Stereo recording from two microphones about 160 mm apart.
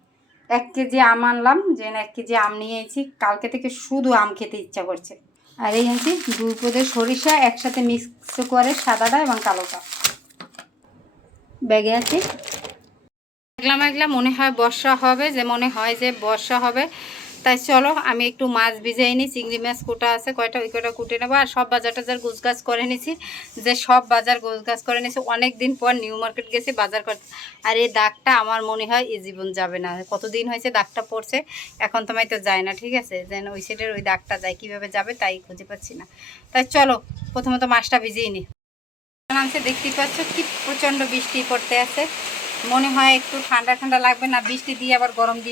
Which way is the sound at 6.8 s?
5° right (ahead or behind).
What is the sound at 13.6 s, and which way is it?
Speech, centre (ahead or behind).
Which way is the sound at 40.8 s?
Centre (ahead or behind).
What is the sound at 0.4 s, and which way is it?
Speech, 5° right (ahead or behind).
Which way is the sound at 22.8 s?
Centre (ahead or behind).